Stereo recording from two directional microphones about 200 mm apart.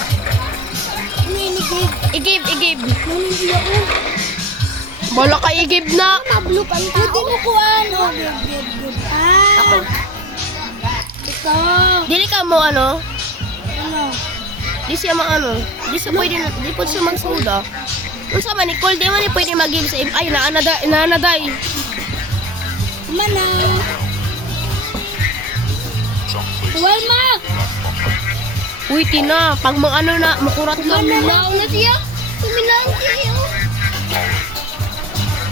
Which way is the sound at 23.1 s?
45° right (ahead or behind).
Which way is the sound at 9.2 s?
50° right (ahead or behind).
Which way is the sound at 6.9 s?
40° right (ahead or behind).